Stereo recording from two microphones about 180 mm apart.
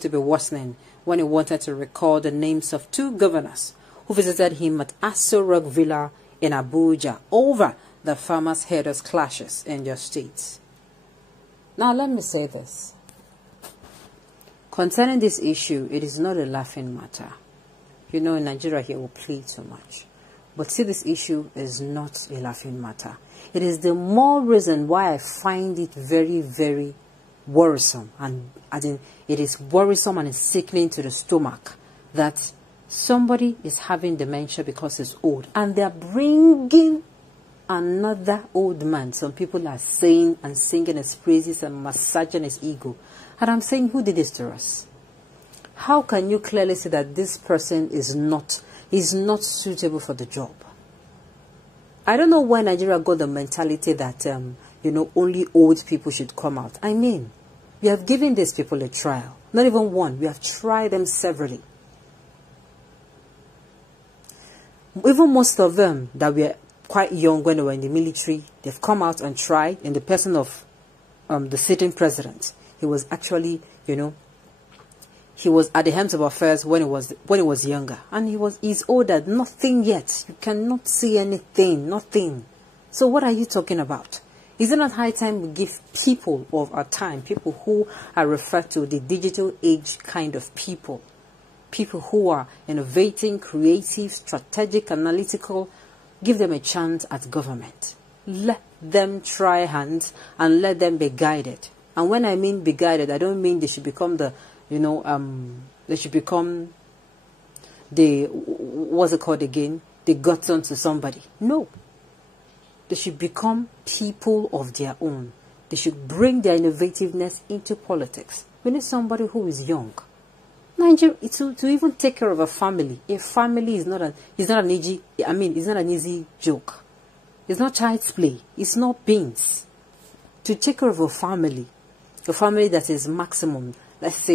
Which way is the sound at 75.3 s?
10° right (ahead or behind).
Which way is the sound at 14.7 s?
10° right (ahead or behind).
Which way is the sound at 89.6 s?
10° right (ahead or behind).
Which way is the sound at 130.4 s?
15° right (ahead or behind).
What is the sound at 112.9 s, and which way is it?
Speech, 10° right (ahead or behind).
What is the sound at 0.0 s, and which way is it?
Speech, centre (ahead or behind).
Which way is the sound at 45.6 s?
10° right (ahead or behind).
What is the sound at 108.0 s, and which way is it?
A woman's voice, 10° right (ahead or behind).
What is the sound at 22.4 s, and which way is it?
A woman's voice, 15° right (ahead or behind).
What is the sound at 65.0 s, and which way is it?
A woman's voice, 15° right (ahead or behind).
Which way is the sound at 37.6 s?
15° right (ahead or behind).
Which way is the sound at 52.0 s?
10° right (ahead or behind).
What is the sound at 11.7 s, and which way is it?
A woman's voice, 20° right (ahead or behind).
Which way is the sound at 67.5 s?
15° right (ahead or behind).